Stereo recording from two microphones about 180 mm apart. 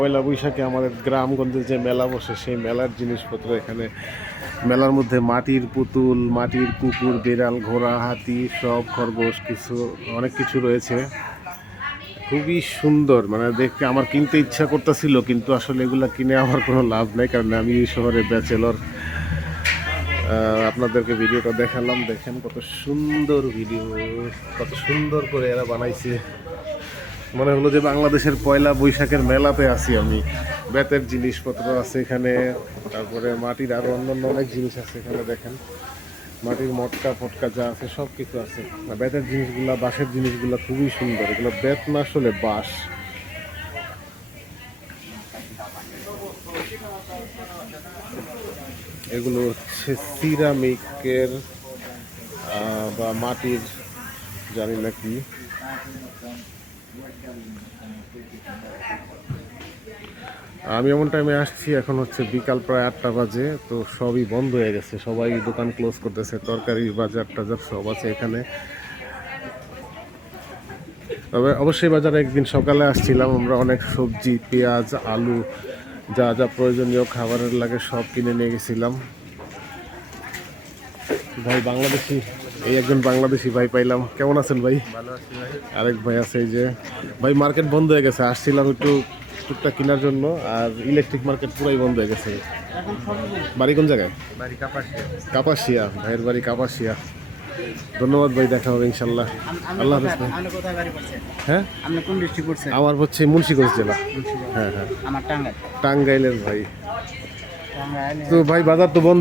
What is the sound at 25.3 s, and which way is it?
Speech, centre (ahead or behind).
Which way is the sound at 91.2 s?
40° right (ahead or behind).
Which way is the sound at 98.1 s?
30° right (ahead or behind).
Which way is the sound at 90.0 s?
10° right (ahead or behind).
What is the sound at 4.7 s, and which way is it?
Speech, 20° right (ahead or behind).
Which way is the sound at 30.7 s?
5° right (ahead or behind).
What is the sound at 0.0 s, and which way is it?
Speech, 5° left (ahead or behind).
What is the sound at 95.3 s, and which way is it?
Speech, 50° right (ahead or behind).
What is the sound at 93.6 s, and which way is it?
Speech, 45° right (ahead or behind).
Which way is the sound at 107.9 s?
20° right (ahead or behind).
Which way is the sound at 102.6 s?
40° right (ahead or behind).